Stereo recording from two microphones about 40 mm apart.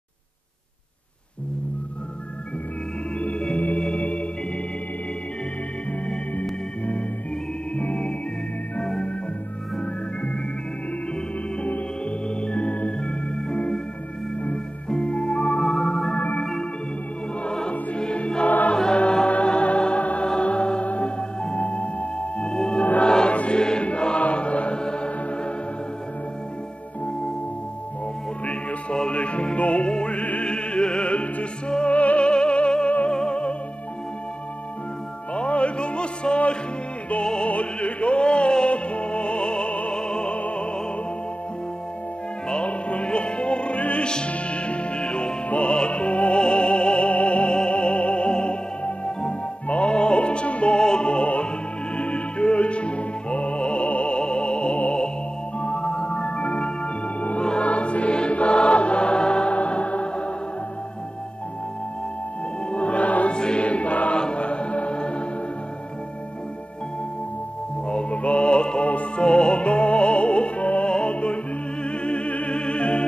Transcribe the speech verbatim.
Salvato sono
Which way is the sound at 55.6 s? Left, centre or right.
Left.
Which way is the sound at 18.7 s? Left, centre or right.
Centre.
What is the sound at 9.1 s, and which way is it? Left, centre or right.
Music, left.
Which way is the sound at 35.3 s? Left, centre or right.
Left.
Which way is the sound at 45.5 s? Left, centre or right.
Left.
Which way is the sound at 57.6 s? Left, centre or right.
Left.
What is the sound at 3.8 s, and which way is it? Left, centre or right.
Organ, left.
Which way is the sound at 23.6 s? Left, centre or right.
Left.